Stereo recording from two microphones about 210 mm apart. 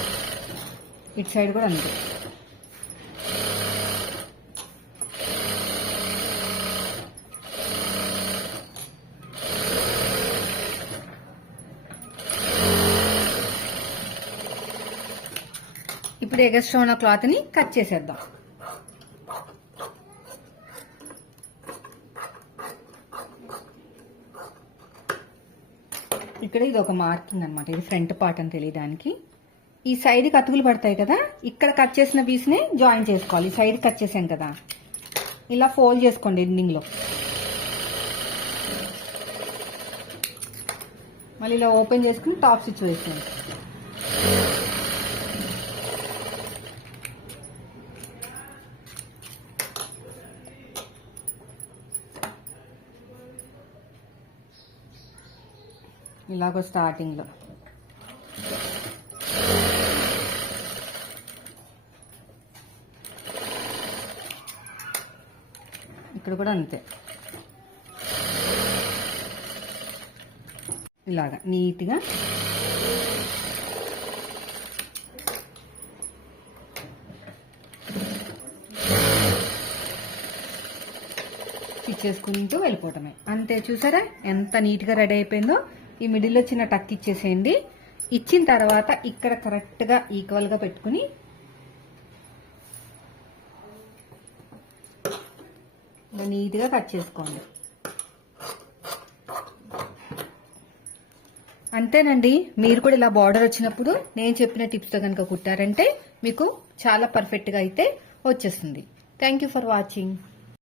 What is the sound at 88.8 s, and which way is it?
A woman's voice, 50° left (ahead or behind).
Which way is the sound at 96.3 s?
35° left (ahead or behind).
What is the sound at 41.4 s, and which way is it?
A woman's voice, 50° left (ahead or behind).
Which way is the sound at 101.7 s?
55° left (ahead or behind).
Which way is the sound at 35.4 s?
50° left (ahead or behind).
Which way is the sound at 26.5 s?
50° left (ahead or behind).